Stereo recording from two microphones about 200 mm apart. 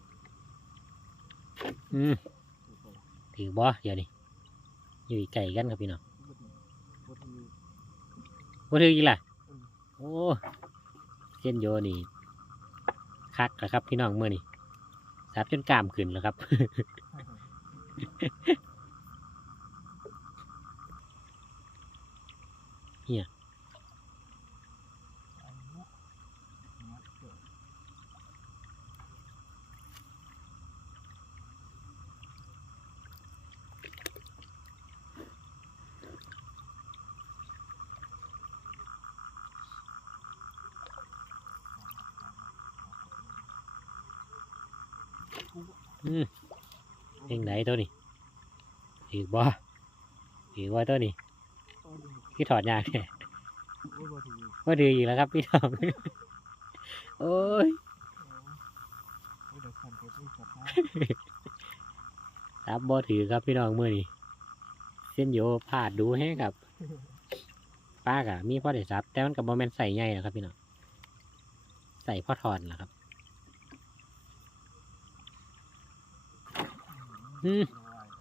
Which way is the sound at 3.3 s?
5° left (ahead or behind).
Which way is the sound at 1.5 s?
5° left (ahead or behind).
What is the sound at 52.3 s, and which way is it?
Speech, 5° left (ahead or behind).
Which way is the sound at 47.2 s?
5° left (ahead or behind).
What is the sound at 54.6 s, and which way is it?
Speech, centre (ahead or behind).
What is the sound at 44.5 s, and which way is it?
Wild animals, 65° right (ahead or behind).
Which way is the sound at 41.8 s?
65° right (ahead or behind).